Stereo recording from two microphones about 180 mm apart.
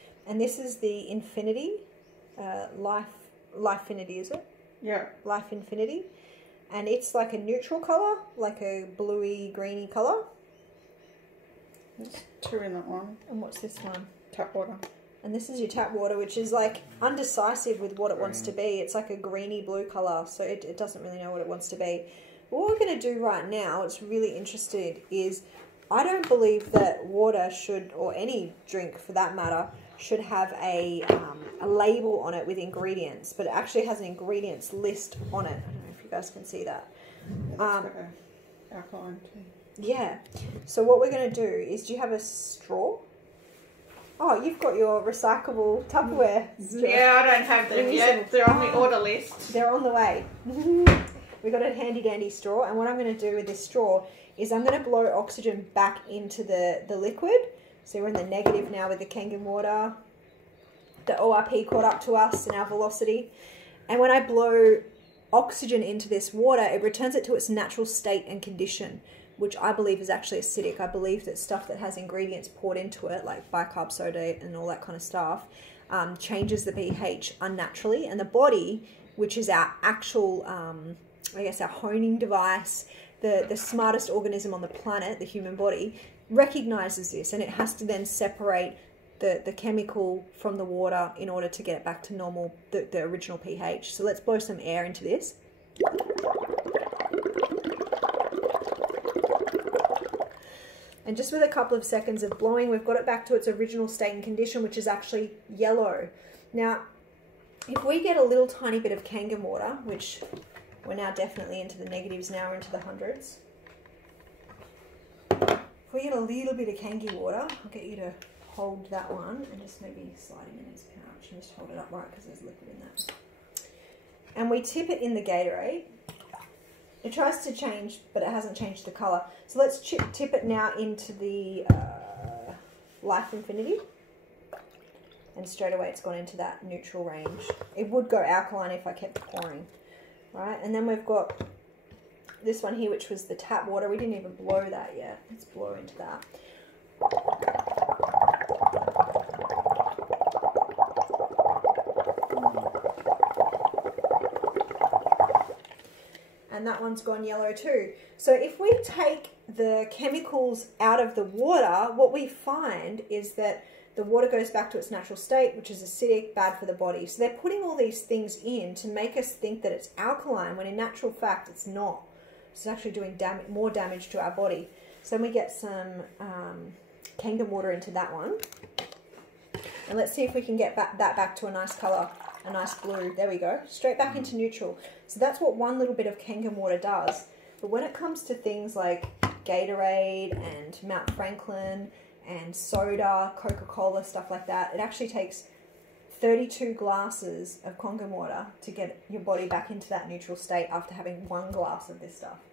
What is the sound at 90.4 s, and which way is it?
Speech, 40° right (ahead or behind).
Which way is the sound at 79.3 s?
40° right (ahead or behind).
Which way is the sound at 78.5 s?
15° right (ahead or behind).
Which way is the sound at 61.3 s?
35° right (ahead or behind).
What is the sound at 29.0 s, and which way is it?
A woman's voice, 35° right (ahead or behind).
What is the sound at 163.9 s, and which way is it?
A woman's voice, 60° right (ahead or behind).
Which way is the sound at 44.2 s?
40° right (ahead or behind).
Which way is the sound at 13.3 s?
50° right (ahead or behind).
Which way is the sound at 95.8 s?
25° right (ahead or behind).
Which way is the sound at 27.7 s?
30° right (ahead or behind).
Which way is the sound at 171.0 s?
35° right (ahead or behind).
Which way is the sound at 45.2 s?
30° right (ahead or behind).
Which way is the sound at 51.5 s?
35° right (ahead or behind).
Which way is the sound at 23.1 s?
35° right (ahead or behind).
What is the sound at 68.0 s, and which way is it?
Speech, 50° right (ahead or behind).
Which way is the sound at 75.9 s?
55° right (ahead or behind).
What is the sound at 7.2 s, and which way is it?
Speech, 40° right (ahead or behind).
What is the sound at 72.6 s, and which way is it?
Speech, 40° right (ahead or behind).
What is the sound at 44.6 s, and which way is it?
Speech, 20° right (ahead or behind).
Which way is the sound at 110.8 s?
35° right (ahead or behind).